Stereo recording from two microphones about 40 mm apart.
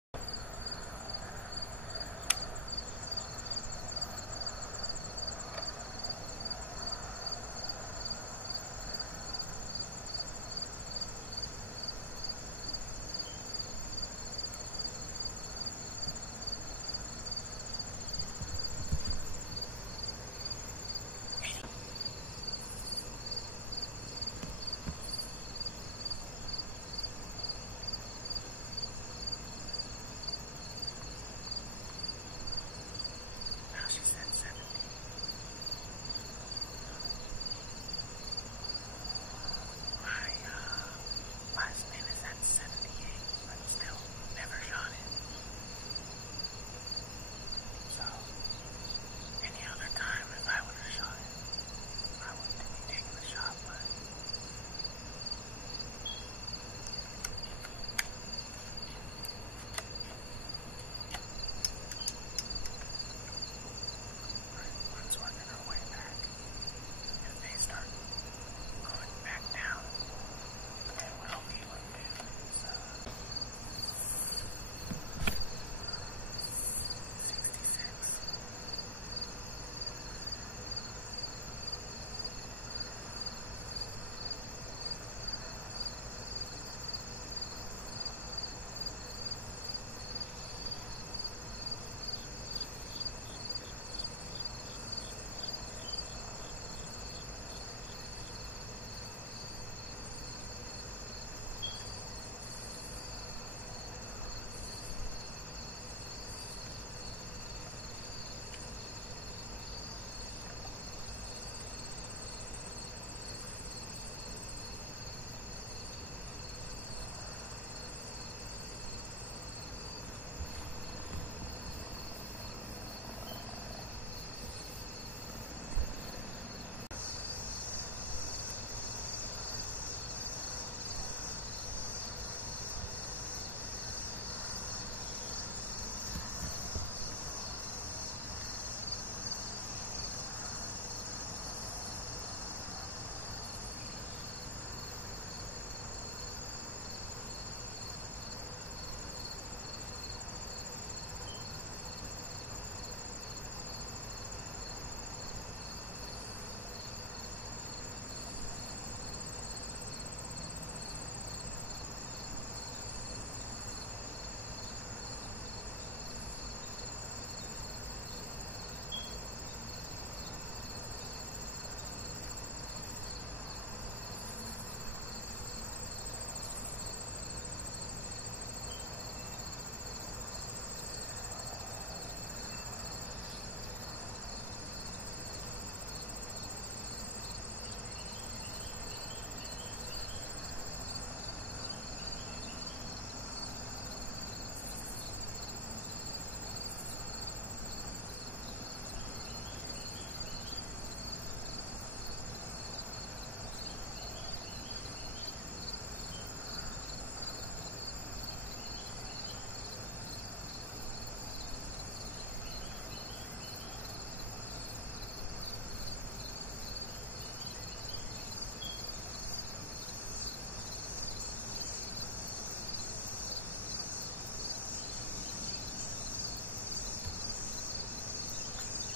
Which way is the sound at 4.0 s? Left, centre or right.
Left.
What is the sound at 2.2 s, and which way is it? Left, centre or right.
Cricket, left.